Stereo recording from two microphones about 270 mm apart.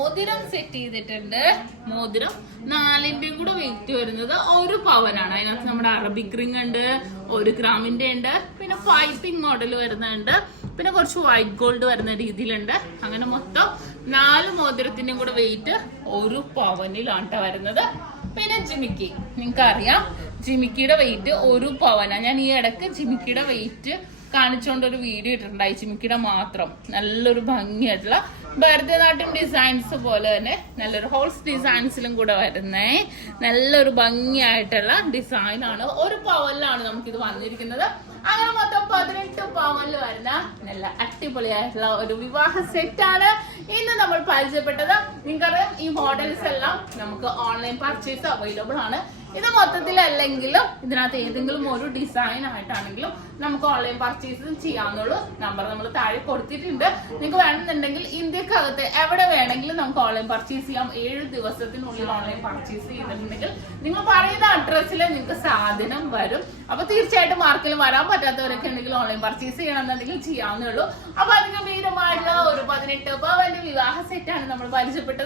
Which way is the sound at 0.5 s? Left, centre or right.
Right.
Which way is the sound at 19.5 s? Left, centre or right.
Right.